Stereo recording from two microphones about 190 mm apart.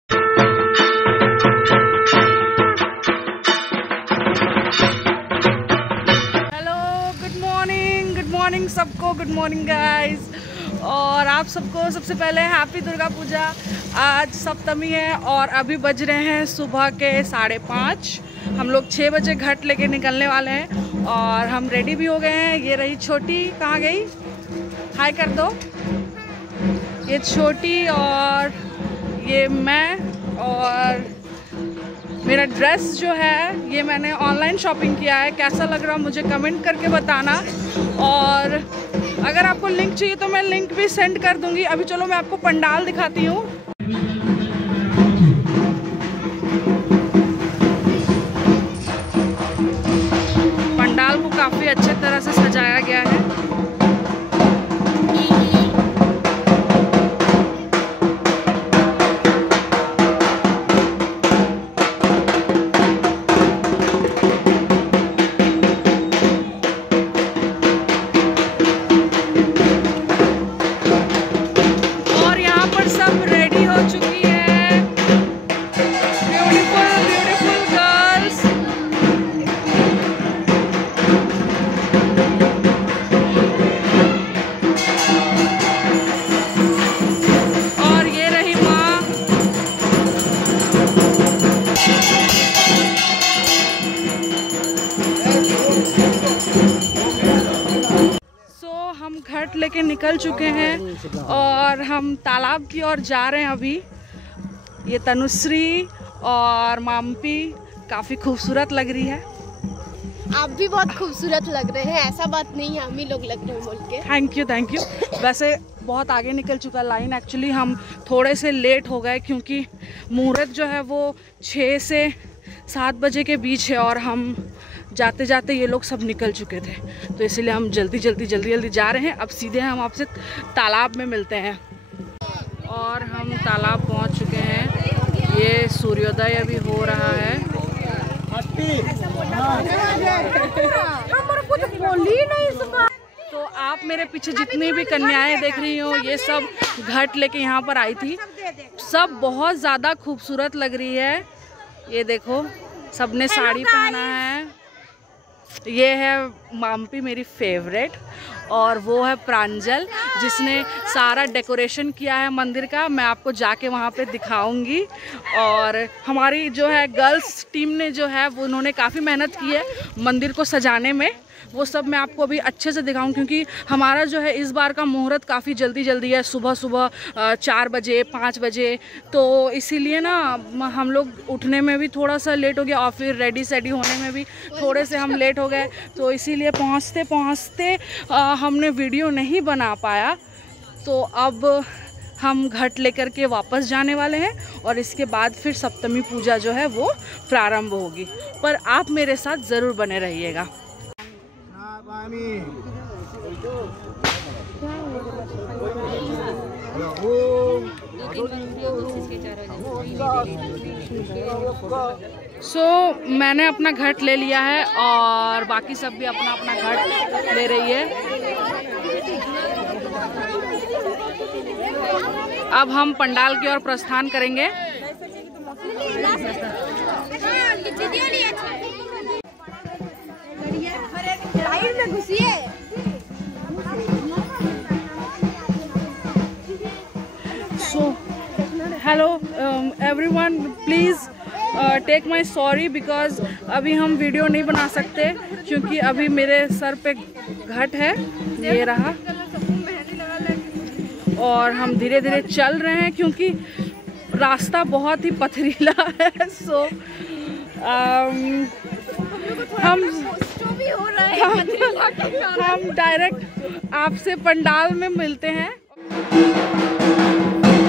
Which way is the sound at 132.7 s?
15° left (ahead or behind).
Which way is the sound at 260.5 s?
25° left (ahead or behind).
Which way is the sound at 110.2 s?
25° right (ahead or behind).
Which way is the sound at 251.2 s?
Centre (ahead or behind).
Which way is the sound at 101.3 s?
5° left (ahead or behind).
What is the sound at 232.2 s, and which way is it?
Music, 20° right (ahead or behind).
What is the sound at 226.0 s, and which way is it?
Speech, 50° right (ahead or behind).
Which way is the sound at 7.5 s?
5° right (ahead or behind).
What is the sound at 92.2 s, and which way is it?
Music, 45° right (ahead or behind).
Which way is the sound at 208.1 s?
35° right (ahead or behind).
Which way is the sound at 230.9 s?
10° left (ahead or behind).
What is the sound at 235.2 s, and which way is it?
Music, 15° right (ahead or behind).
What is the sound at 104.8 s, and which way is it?
Speech, 10° left (ahead or behind).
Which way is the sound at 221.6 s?
30° right (ahead or behind).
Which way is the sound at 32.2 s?
Centre (ahead or behind).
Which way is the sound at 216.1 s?
45° right (ahead or behind).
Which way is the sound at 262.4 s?
Centre (ahead or behind).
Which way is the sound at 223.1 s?
Centre (ahead or behind).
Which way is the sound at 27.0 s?
5° left (ahead or behind).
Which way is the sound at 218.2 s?
45° right (ahead or behind).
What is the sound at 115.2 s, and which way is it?
Speech, 10° left (ahead or behind).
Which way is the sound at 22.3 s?
10° left (ahead or behind).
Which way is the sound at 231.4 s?
15° right (ahead or behind).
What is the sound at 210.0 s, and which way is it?
Speech, 10° left (ahead or behind).